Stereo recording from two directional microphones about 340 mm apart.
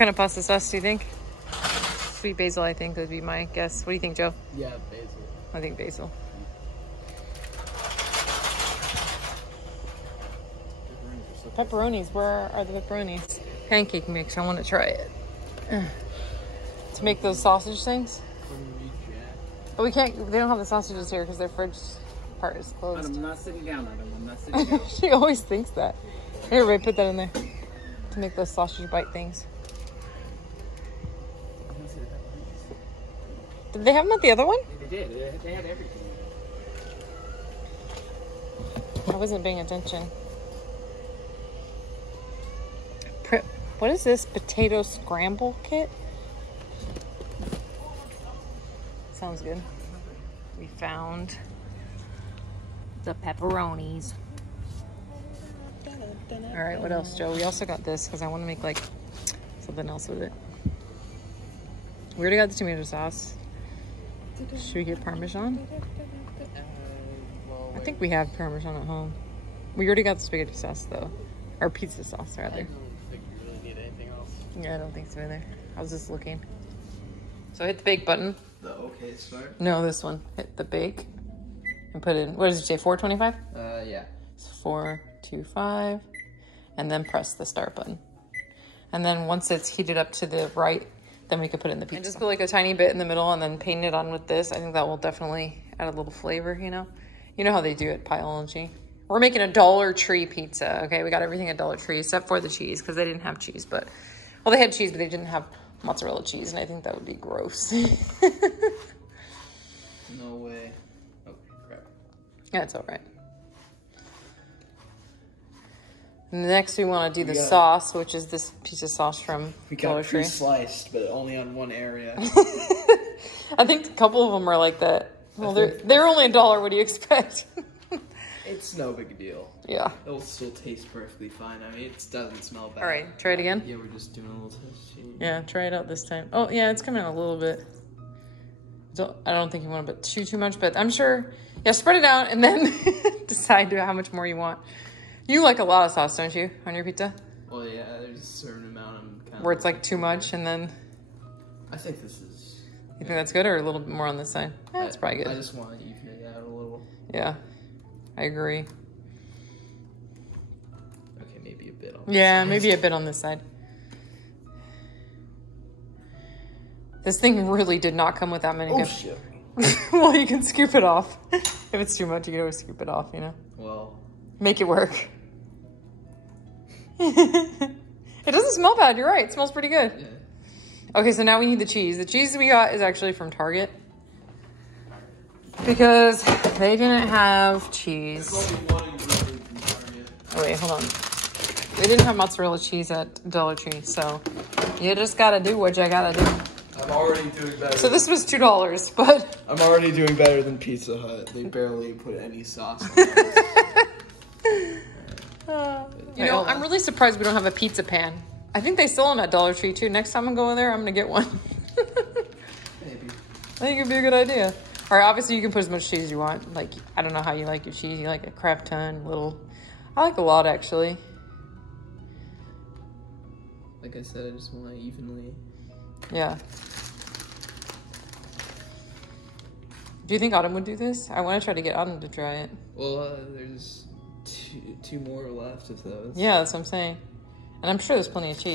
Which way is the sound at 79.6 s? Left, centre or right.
Centre.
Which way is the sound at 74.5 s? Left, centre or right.
Centre.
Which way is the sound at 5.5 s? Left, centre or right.
Centre.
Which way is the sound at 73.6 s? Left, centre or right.
Left.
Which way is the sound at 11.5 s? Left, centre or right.
Centre.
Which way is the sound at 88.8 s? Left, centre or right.
Centre.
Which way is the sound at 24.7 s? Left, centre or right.
Centre.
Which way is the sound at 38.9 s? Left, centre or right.
Centre.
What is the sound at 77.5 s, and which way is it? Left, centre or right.
A woman's voice, centre.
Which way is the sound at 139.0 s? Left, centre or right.
Centre.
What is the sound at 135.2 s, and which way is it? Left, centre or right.
Speech, centre.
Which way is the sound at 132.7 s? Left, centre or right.
Centre.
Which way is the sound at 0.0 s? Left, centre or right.
Centre.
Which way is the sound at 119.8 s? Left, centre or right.
Centre.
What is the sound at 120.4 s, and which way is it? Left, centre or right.
Speech, left.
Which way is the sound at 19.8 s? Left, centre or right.
Centre.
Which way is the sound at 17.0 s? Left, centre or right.
Centre.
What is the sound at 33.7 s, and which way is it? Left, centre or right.
Speech, centre.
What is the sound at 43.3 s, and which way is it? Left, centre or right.
Speech, centre.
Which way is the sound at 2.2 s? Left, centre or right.
Centre.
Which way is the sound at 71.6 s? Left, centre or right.
Centre.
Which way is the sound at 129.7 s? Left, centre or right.
Centre.